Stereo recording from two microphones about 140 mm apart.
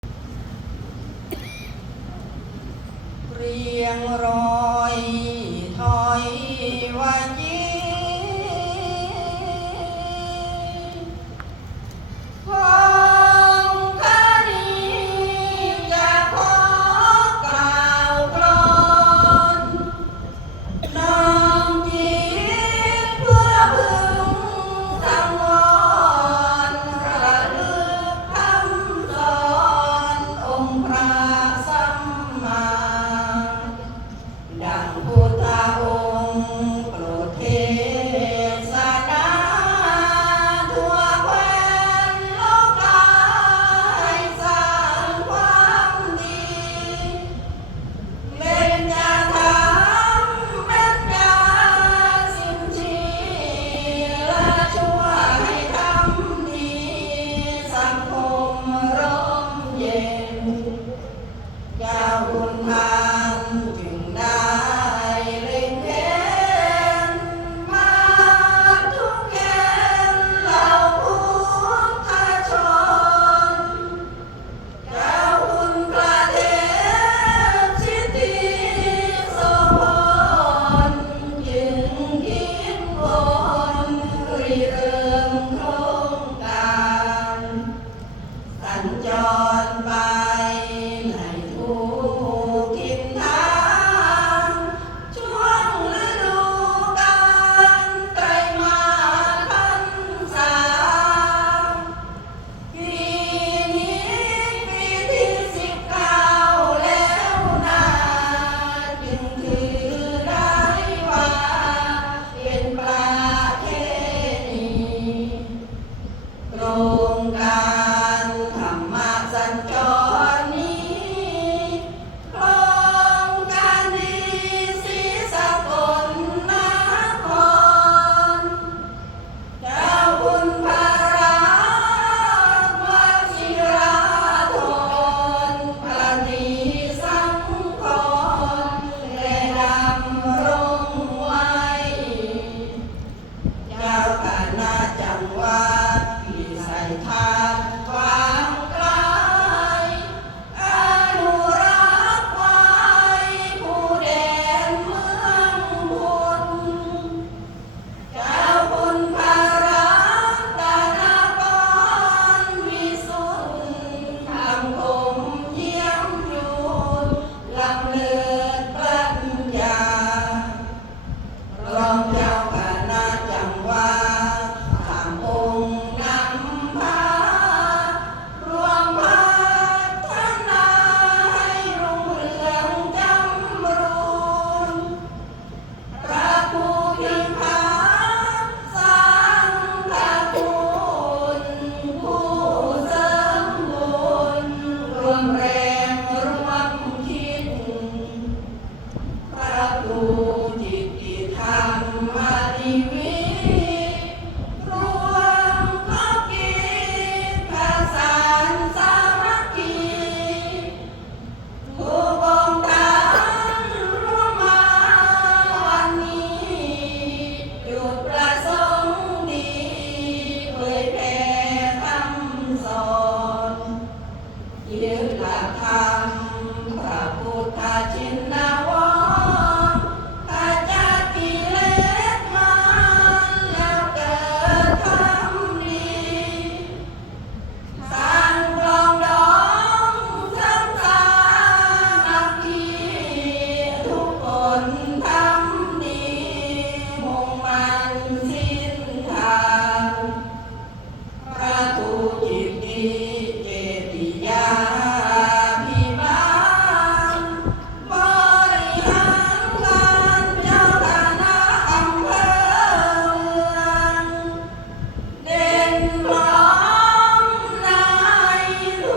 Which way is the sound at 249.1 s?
40° right (ahead or behind).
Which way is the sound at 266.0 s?
40° right (ahead or behind).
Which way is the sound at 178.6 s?
35° right (ahead or behind).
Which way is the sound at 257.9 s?
40° right (ahead or behind).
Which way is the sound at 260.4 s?
40° right (ahead or behind).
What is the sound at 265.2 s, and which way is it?
Choir, 40° right (ahead or behind).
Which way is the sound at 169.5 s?
40° right (ahead or behind).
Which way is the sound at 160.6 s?
40° right (ahead or behind).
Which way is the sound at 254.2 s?
40° right (ahead or behind).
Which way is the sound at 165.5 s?
40° right (ahead or behind).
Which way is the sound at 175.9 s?
35° right (ahead or behind).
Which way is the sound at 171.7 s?
35° right (ahead or behind).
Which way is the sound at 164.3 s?
40° right (ahead or behind).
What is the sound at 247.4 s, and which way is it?
Chant, 40° right (ahead or behind).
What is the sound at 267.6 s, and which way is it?
Choir, 40° right (ahead or behind).